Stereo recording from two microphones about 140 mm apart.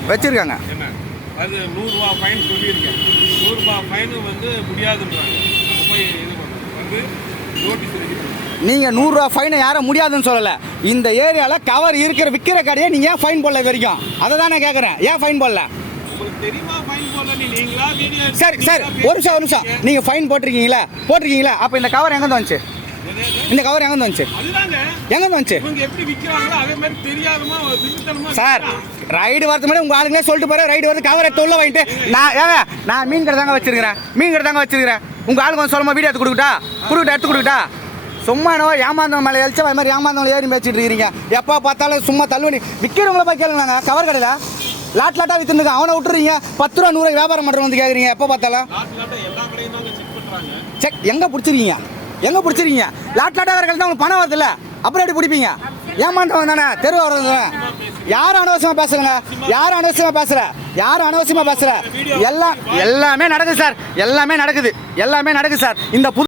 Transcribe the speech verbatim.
வச்சுருக்காங்க. என்ன அது நூறுரூவா ஃபைன் சொல்லியிருக்கேன். நூறுரூபா ஃபைனு வந்து முடியாதுன்றாங்க. நம்ம போய் இது வந்து நோட்டீஸ் அடிக்கிறோம். நீங்கள் நூறுரூவா ஃபைனை யாரும் முடியாதுன்னு சொல்லலை. இந்த ஏரியாவில் கவர் இருக்கிற விற்கிற கடையை நீங்கள் ஏன் ஃபைன் போடல வரைக்கும்? அதை தான் நான் கேட்குறேன். ஏன் ஃபைன் போடல? தெரியுமா ஃபைன் போடல? நீங்களா வீடியோ சரி சரி ஒரு நிமிஷம் ஒரு நிமிஷம் நீங்கள் ஃபைன் போட்டிருக்கீங்களா? போட்டிருக்கீங்களா? அப்போ இந்த கவர் எங்கே வந்துச்சு? இந்த கவர் எங்கே வந்துச்சு? எங்கே வந்துச்சு? சார் ரைடு வரது மாதிரி உங்கள் ஆளுங்களே சொல்லிட்டு போகிறேன். ரைடு வரது கவர் எடுத்து உள்ள வாங்கிட்டு நான் ஏங்க நான் மீன் கடை தாங்க வச்சிருக்கிறேன். மீன் கடை தாங்க வச்சிருக்கிறேன். உங்கள் ஆளுங்க வந்து சொல்லுமா வீடியோ எடுத்து கொடுக்கிட்டா கொடுக்கிட்டா எடுத்து கொடுக்கிட்டா? சும்மா என்னவோ ஏமாந்தவங்க மேலே எழுச்சா அது மாதிரி ஏமாந்தவங்களை ஏறி பேசிட்டு இருக்கிறீங்க. எப்போ பார்த்தாலும் சும்மா தள்ளுவணி விற்கிறவங்கள போய் கேளுங்க. கவர் கடையில் லாட் லாட்டாக விற்றுருங்க. அவனை விட்டுறீங்க. பத்து ரூபா நூறு வியாபாரம் பண்ணுறவங்க வந்து கேட்குறீங்க. எப்போ பார்த்தாலும் செக் எங்கே பிடிச்சிருக்கீங்க? எங்கே பிடிச்சிருக்கீங்க? லாட் லாட்டாக வேறு தான் உங்களுக்கு பணம் வருது இல்லை? அப்புறம் எப்படி பிடிப்பீங்க? ஏமாந்தவங்க தானே தெருவ வர்றது. யாரும் அனவசியமாக பேசுகிறேங்க. யாரும் அனவசியமாக பேசுகிற யாரும் அனவசியமாக பேசுகிற எல்லாம் எல்லாமே நடக்குது சார். எல்லாமே நடக்குது எல்லாமே நடக்குது சார். இந்த புது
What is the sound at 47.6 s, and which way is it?
Speech, 90° left.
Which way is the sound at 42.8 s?
45° left (ahead or behind).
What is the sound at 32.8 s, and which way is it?
Speech, 15° right (ahead or behind).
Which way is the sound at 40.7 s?
35° left (ahead or behind).